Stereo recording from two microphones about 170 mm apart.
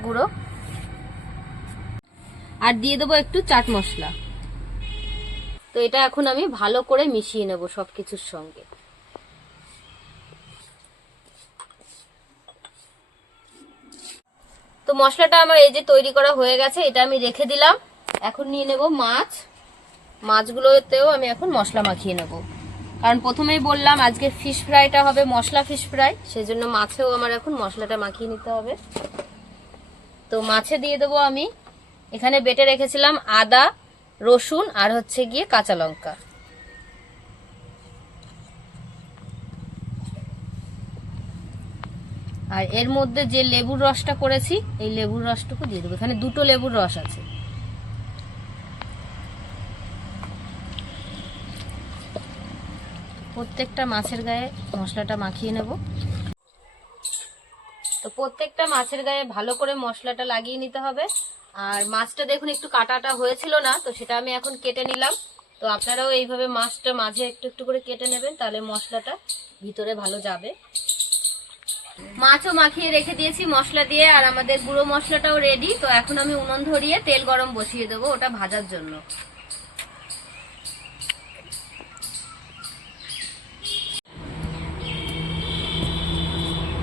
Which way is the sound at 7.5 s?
10° right (ahead or behind).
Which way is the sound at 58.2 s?
Centre (ahead or behind).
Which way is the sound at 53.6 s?
5° left (ahead or behind).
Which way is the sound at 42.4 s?
10° left (ahead or behind).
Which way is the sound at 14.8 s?
5° left (ahead or behind).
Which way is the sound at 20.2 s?
Centre (ahead or behind).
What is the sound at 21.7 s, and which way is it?
A woman's voice, centre (ahead or behind).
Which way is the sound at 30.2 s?
5° right (ahead or behind).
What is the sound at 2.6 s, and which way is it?
A woman's voice, 5° left (ahead or behind).